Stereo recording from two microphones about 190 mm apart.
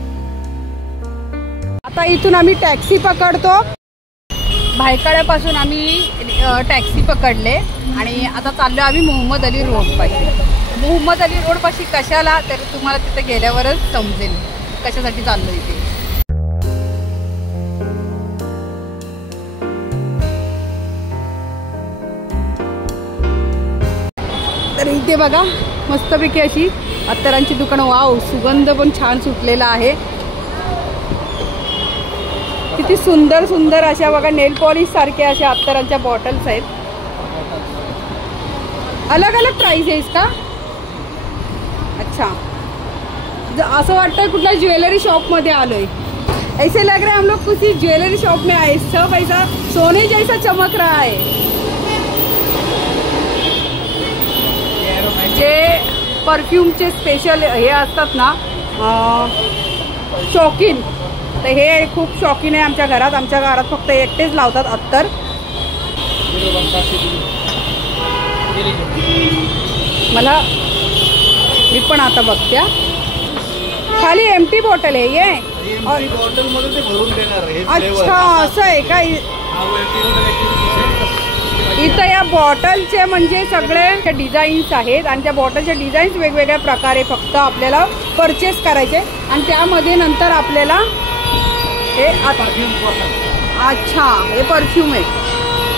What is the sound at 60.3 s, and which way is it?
Speech, 5° right (ahead or behind).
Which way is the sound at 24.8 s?
20° right (ahead or behind).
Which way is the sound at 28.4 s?
35° right (ahead or behind).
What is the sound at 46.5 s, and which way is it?
Speech, 15° right (ahead or behind).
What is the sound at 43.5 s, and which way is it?
A woman's voice, 20° right (ahead or behind).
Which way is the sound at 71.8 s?
15° right (ahead or behind).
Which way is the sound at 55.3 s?
10° right (ahead or behind).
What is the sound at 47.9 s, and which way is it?
A woman's voice, 30° right (ahead or behind).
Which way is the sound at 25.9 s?
15° right (ahead or behind).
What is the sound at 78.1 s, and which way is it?
Speech, 15° right (ahead or behind).